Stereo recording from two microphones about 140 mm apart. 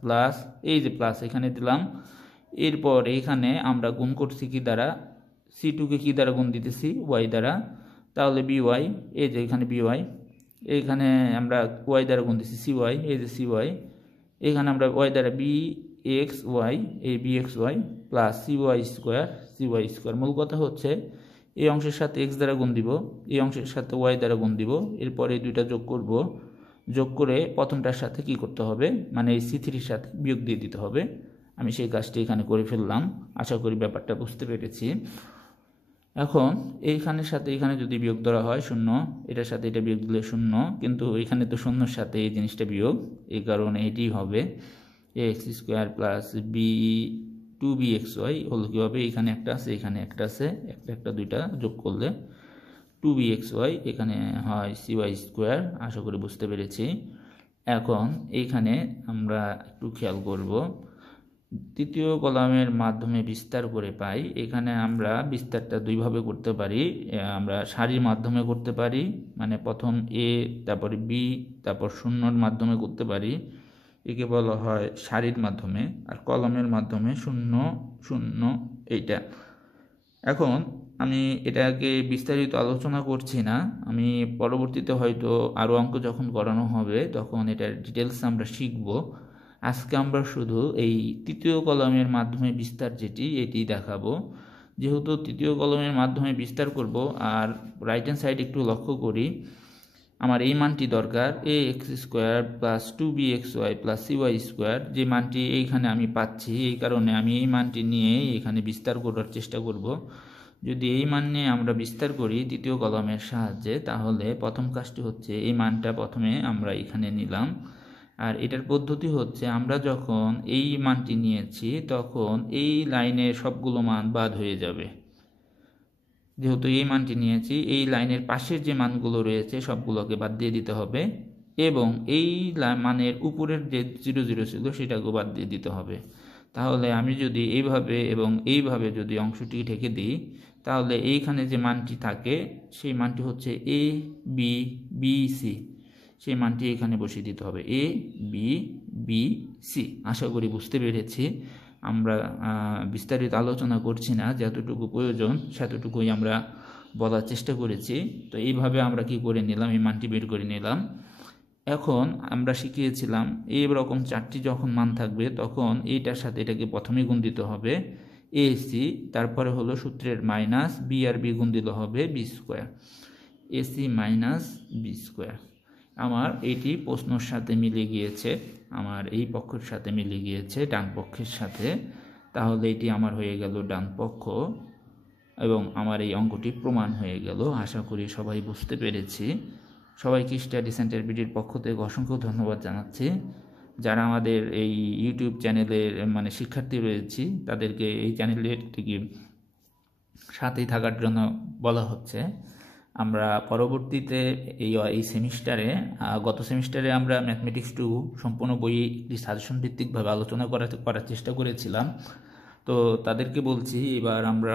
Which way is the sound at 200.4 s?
5° right (ahead or behind).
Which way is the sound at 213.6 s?
25° right (ahead or behind).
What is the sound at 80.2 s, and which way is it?
Speech, centre (ahead or behind).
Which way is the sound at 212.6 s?
10° right (ahead or behind).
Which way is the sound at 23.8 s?
Centre (ahead or behind).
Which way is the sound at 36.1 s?
5° right (ahead or behind).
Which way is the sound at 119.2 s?
Centre (ahead or behind).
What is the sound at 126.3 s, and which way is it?
Speech, centre (ahead or behind).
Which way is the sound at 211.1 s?
25° left (ahead or behind).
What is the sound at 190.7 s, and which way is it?
Speech, centre (ahead or behind).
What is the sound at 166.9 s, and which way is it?
Speech, 5° left (ahead or behind).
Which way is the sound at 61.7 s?
5° left (ahead or behind).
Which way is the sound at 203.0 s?
15° right (ahead or behind).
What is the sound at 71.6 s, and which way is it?
Speech, centre (ahead or behind).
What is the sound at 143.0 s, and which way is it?
Speech, centre (ahead or behind).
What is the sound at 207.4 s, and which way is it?
A man's voice, 20° right (ahead or behind).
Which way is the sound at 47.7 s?
Centre (ahead or behind).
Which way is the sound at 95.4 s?
Centre (ahead or behind).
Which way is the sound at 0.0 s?
Centre (ahead or behind).